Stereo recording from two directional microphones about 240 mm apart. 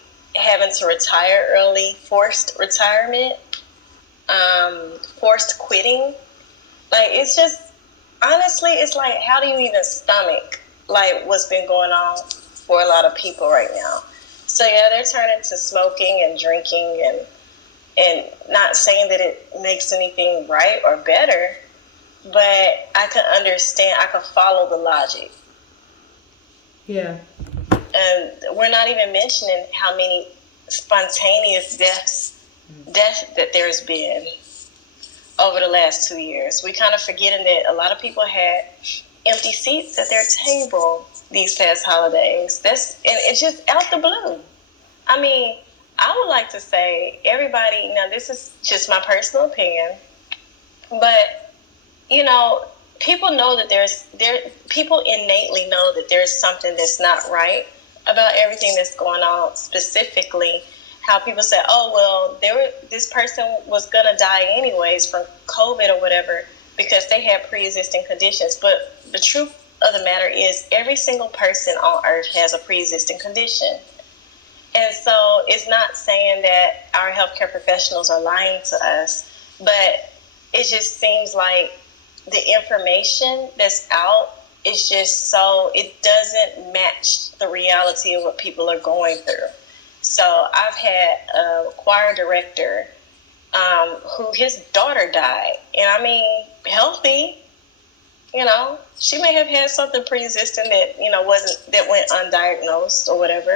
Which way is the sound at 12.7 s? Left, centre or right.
Centre.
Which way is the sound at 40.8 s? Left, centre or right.
Left.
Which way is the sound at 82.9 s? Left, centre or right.
Centre.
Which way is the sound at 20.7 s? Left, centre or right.
Centre.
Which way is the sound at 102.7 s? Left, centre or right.
Left.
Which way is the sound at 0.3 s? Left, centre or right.
Centre.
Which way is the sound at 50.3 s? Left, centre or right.
Centre.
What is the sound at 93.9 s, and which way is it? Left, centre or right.
Speech, left.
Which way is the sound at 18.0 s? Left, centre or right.
Centre.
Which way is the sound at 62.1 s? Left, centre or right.
Centre.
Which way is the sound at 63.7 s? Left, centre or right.
Centre.